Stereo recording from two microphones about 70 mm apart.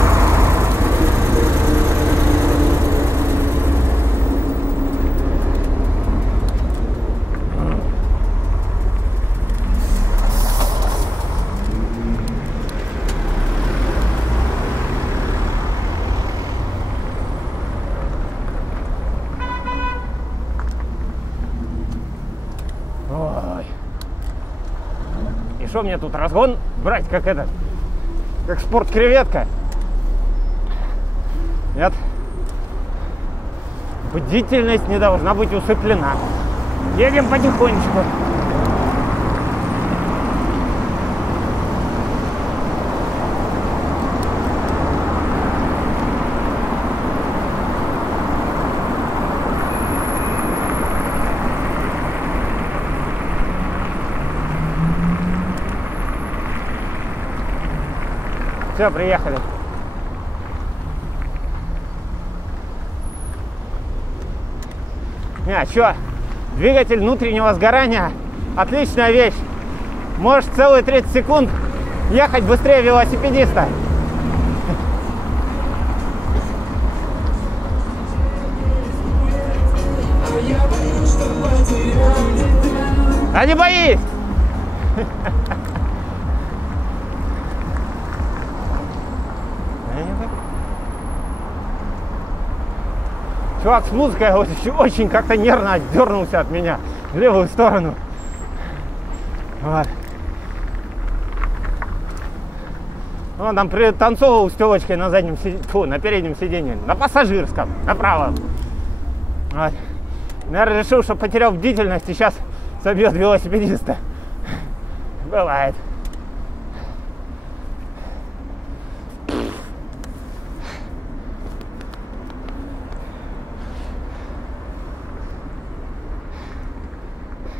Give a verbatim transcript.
Что мне тут разгон брать, как это, как спорт-креветка? Нет. Бдительность не должна быть усыплена. Едем потихонечку. Все, приехали. Не, что? Двигатель внутреннего сгорания отличная вещь. Можешь целые тридцать секунд ехать быстрее велосипедиста. А не боись! Чувак с музыкой очень, очень как-то нервно отдернулся от меня в левую сторону. Вот. Он там пританцовывал с телочкой на заднем сиденье, фу, на переднем сиденье, на пассажирском, на правом. Вот. Наверное, решил, что потерял бдительность и сейчас собьет велосипедиста. Бывает.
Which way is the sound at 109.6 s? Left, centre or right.
Right.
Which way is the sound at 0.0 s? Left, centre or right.
Right.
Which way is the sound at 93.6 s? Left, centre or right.
Right.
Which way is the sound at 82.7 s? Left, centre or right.
Left.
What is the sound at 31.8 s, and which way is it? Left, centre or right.
Speech, right.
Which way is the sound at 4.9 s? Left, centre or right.
Right.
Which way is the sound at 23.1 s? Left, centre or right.
Right.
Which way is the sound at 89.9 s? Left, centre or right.
Centre.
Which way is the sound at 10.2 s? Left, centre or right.
Right.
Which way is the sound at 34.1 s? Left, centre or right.
Right.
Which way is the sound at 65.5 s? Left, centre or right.
Right.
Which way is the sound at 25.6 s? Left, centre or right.
Right.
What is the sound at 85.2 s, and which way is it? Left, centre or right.
Vehicle, right.